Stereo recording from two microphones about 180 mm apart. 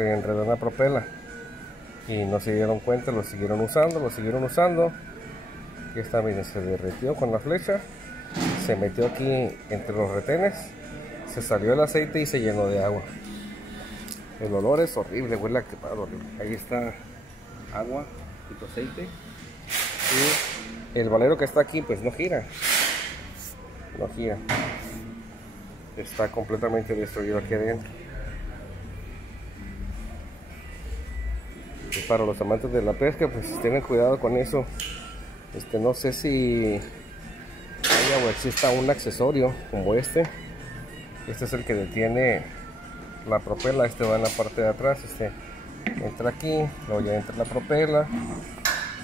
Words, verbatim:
enredó en la propela y no se dieron cuenta, lo siguieron usando, lo siguieron usando. Aquí está, miren, se derritió con la flecha, se metió aquí entre los retenes, se salió el aceite y se llenó de agua. El olor es horrible, huele a quemado, horrible. Ahí está agua y aceite. Y el valero que está aquí pues no gira, no gira. Está completamente destruido aquí adentro. Y para los amantes de la pesca, pues tengan cuidado con eso. Este, no sé si haya o exista un accesorio como este. Este es el que detiene la propela. Este va en la parte de atrás. Este entra aquí, luego ya entra la propela.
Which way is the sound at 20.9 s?
20° left (ahead or behind).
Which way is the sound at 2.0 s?
20° left (ahead or behind).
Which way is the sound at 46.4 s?
20° left (ahead or behind).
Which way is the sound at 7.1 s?
15° left (ahead or behind).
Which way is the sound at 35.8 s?
25° left (ahead or behind).